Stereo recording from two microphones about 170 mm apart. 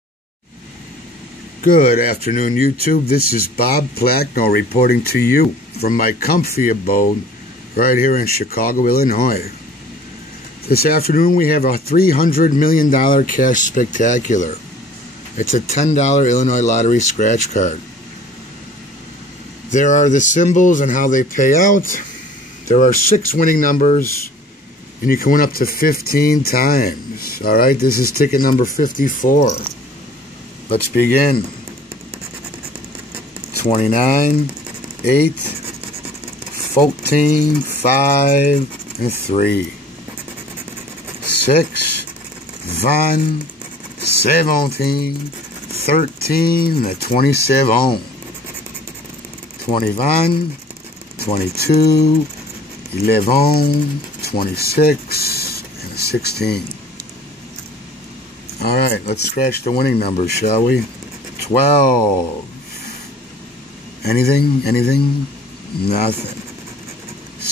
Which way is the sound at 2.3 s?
55° left (ahead or behind).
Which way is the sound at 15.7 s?
45° left (ahead or behind).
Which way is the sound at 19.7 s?
45° left (ahead or behind).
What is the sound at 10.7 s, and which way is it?
Speech, 65° left (ahead or behind).